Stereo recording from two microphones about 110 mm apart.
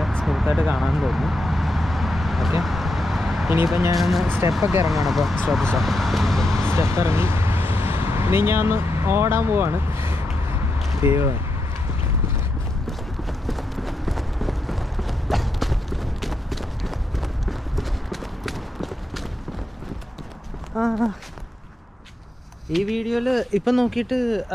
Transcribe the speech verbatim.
സ്മൂത്തായിട്ട് കാണാൻ തോന്നുന്നു. ഓക്കെ, ഇനിയിപ്പോൾ ഞാനൊന്ന് സ്റ്റെപ്പൊക്കെ ഇറങ്ങുകയാണ്. അപ്പോൾ ശ്രദ്ധിച്ചോ, സ്റ്റെപ്പ് ഇറങ്ങി ഇനി ഞാൻ ഒന്ന് ഓടാൻ പോവാണ്. ദൈവം, ആ ഈ വീഡിയോയിൽ ഇപ്പം നോക്കിയിട്ട്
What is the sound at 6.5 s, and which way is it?
Speech, 25° right (ahead or behind).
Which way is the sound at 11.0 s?
20° right (ahead or behind).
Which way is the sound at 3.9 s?
Centre (ahead or behind).